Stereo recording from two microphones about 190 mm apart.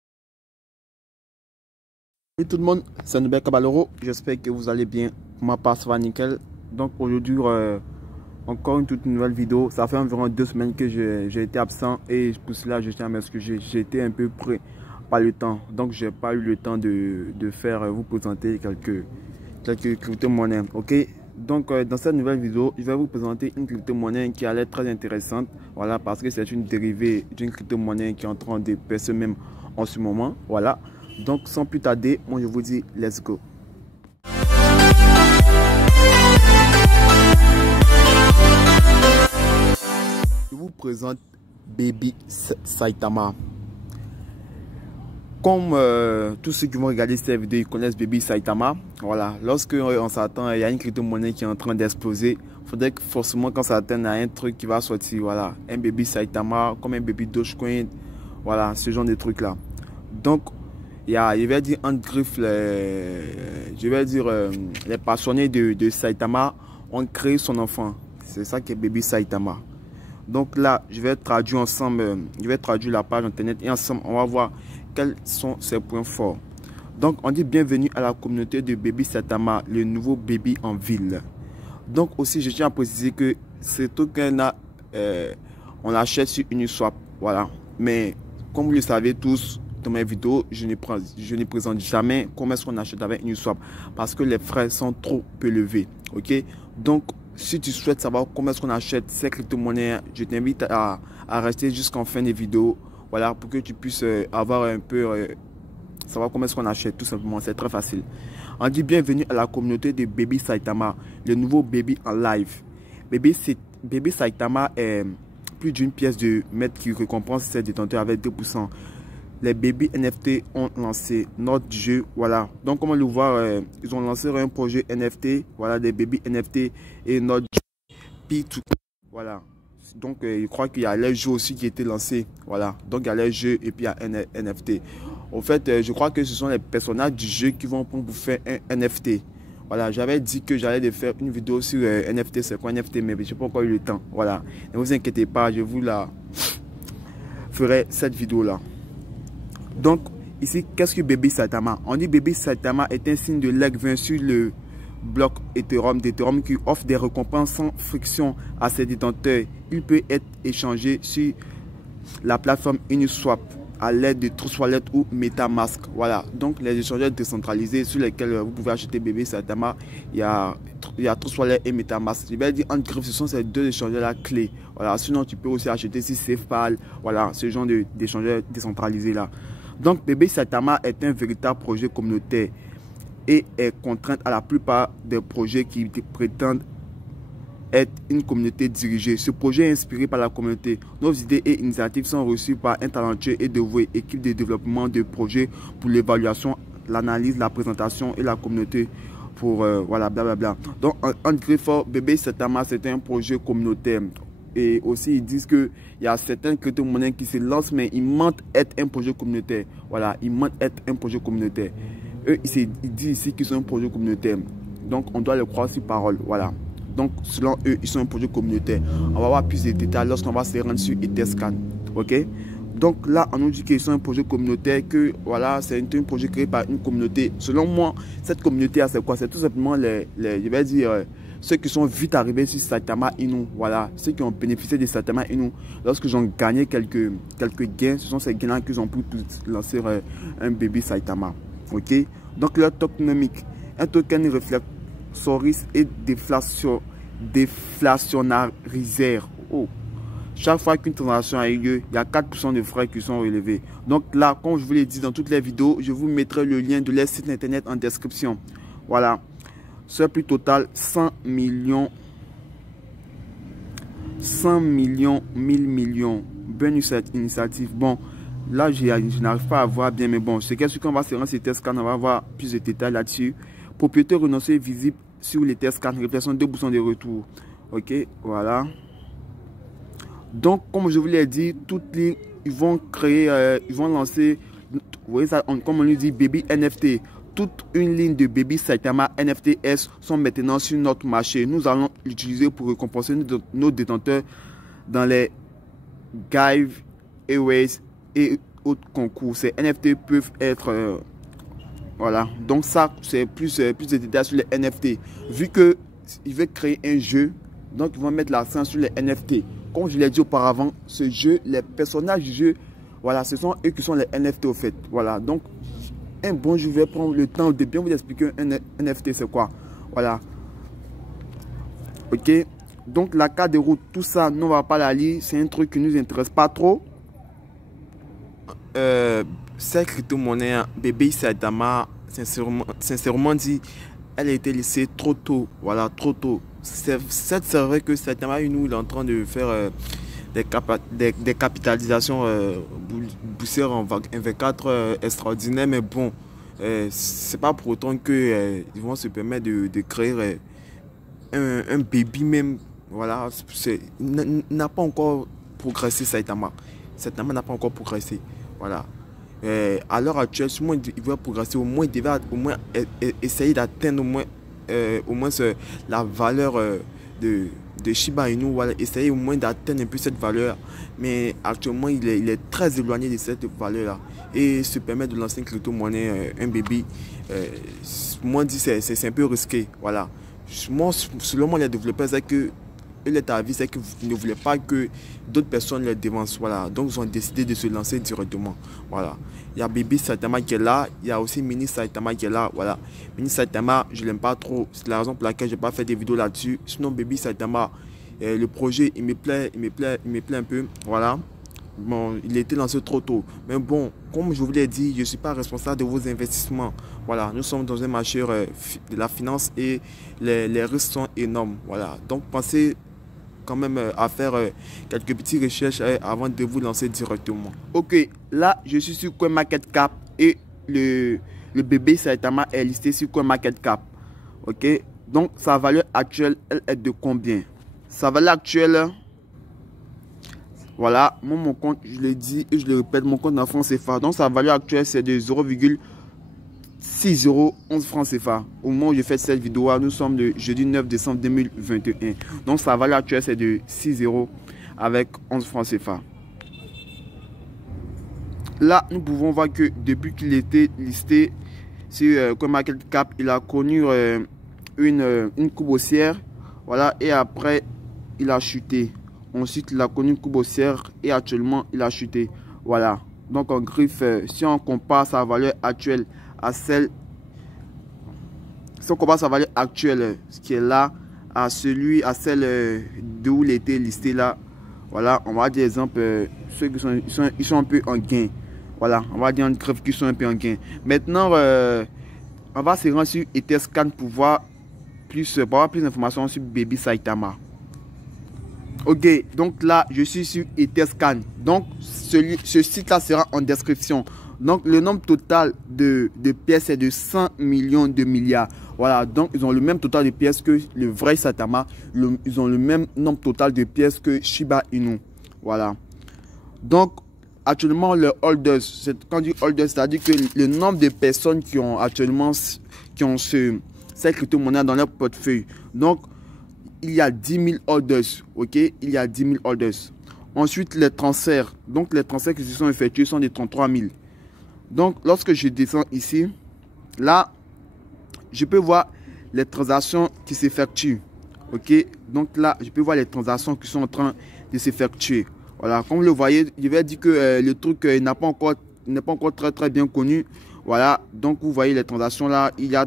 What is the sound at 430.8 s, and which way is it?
Speech, centre (ahead or behind).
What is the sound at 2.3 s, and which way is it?
Speech, 20° right (ahead or behind).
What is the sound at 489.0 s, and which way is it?
Speech, 10° right (ahead or behind).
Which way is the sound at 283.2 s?
5° right (ahead or behind).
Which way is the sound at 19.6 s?
20° right (ahead or behind).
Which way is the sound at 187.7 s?
5° right (ahead or behind).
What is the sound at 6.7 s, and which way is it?
Speech, 10° right (ahead or behind).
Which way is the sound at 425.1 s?
10° right (ahead or behind).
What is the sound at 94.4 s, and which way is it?
Speech, 5° right (ahead or behind).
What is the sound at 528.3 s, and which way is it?
Speech, centre (ahead or behind).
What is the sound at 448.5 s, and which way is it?
Speech, centre (ahead or behind).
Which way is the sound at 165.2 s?
Centre (ahead or behind).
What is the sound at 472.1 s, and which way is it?
A man's voice, centre (ahead or behind).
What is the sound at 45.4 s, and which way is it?
Speech, centre (ahead or behind).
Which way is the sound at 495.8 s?
10° left (ahead or behind).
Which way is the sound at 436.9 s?
10° left (ahead or behind).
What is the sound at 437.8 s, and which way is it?
Speech, 10° right (ahead or behind).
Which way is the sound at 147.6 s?
10° right (ahead or behind).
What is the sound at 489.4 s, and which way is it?
Speech, centre (ahead or behind).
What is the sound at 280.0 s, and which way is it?
Speech, 10° right (ahead or behind).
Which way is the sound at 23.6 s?
5° right (ahead or behind).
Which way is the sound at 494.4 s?
10° left (ahead or behind).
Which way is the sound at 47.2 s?
10° right (ahead or behind).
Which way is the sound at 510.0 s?
10° right (ahead or behind).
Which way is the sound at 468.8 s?
5° left (ahead or behind).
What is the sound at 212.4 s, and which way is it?
Speech, 10° right (ahead or behind).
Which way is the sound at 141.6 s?
5° left (ahead or behind).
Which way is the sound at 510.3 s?
Centre (ahead or behind).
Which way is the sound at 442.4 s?
Centre (ahead or behind).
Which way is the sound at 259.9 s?
10° right (ahead or behind).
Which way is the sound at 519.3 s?
Centre (ahead or behind).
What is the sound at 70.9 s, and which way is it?
Speech, 10° right (ahead or behind).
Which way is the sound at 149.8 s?
10° right (ahead or behind).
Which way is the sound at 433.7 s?
Centre (ahead or behind).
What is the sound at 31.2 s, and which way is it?
Speech, 15° right (ahead or behind).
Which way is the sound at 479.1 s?
5° right (ahead or behind).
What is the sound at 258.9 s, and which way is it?
Speech, 15° right (ahead or behind).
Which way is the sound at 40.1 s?
Centre (ahead or behind).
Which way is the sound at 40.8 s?
20° right (ahead or behind).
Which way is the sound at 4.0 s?
15° right (ahead or behind).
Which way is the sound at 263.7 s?
10° right (ahead or behind).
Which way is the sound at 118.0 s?
10° right (ahead or behind).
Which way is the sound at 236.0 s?
5° right (ahead or behind).